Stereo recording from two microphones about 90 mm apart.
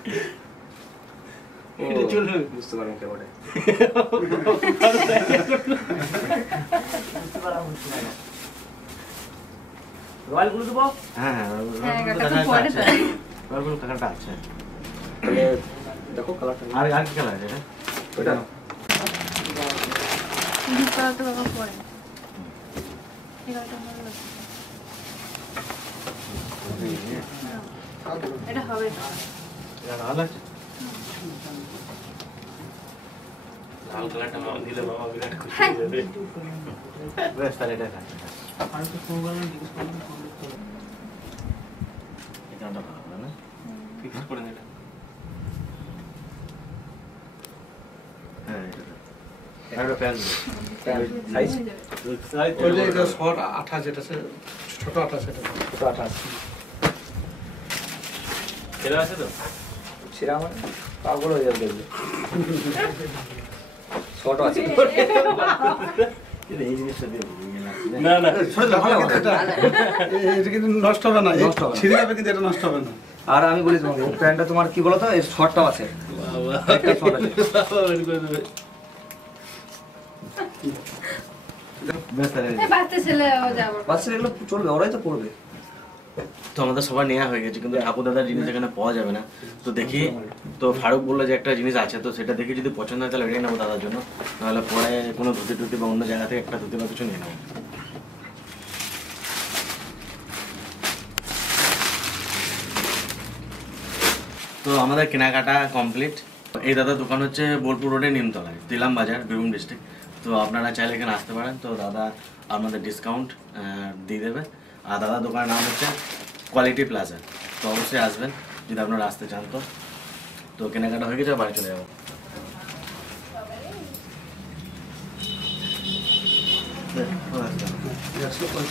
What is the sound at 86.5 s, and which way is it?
A man's voice, 5° left (ahead or behind).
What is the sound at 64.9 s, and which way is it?
Speech, 20° left (ahead or behind).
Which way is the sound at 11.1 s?
10° left (ahead or behind).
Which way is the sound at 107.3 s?
Centre (ahead or behind).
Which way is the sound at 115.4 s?
15° right (ahead or behind).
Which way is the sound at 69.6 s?
25° left (ahead or behind).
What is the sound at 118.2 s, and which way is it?
Speech, 5° left (ahead or behind).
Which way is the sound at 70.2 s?
Centre (ahead or behind).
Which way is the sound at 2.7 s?
5° right (ahead or behind).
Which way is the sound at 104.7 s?
Centre (ahead or behind).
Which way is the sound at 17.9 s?
5° left (ahead or behind).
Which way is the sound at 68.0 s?
15° left (ahead or behind).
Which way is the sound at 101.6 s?
10° right (ahead or behind).